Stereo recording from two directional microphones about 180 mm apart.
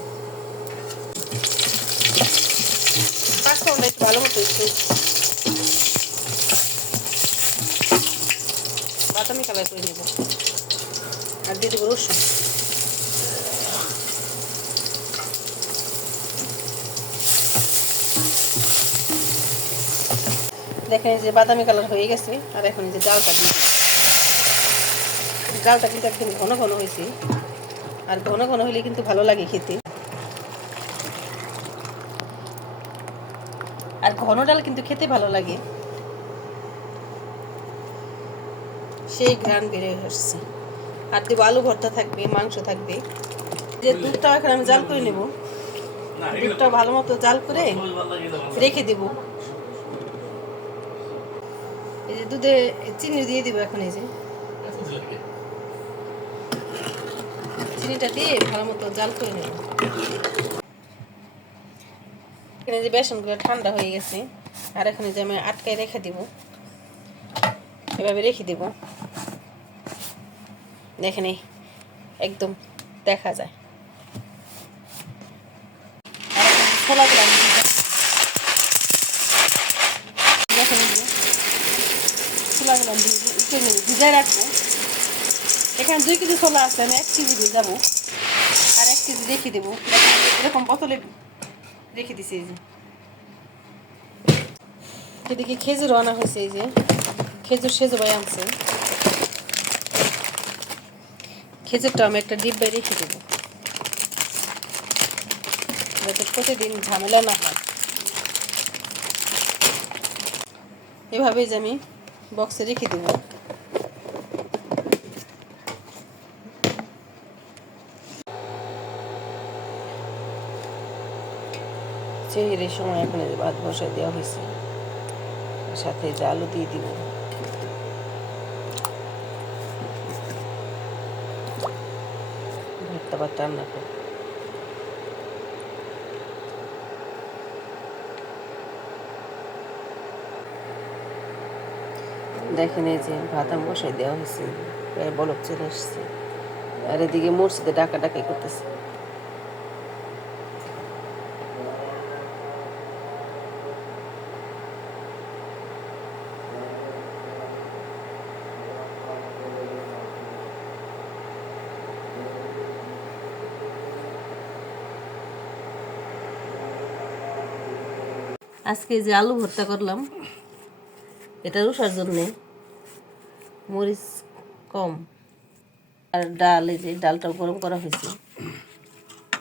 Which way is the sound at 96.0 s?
25° right (ahead or behind).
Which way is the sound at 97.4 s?
35° right (ahead or behind).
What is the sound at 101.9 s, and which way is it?
Typewriter, 30° right (ahead or behind).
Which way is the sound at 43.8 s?
40° left (ahead or behind).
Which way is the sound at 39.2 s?
50° left (ahead or behind).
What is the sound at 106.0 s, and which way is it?
Speech, 35° right (ahead or behind).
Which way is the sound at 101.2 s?
30° right (ahead or behind).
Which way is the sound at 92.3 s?
50° right (ahead or behind).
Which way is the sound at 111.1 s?
35° right (ahead or behind).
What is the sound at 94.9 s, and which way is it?
A woman's voice, 35° right (ahead or behind).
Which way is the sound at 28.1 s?
45° left (ahead or behind).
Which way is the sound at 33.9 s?
40° left (ahead or behind).